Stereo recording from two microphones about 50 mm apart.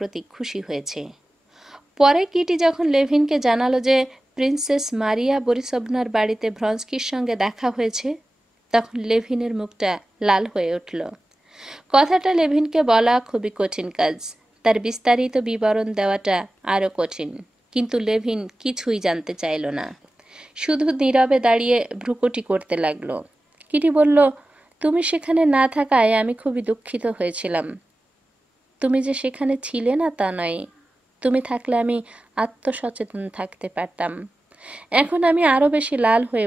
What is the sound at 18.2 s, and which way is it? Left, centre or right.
A woman's voice, centre.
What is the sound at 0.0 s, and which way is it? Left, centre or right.
A woman's voice, centre.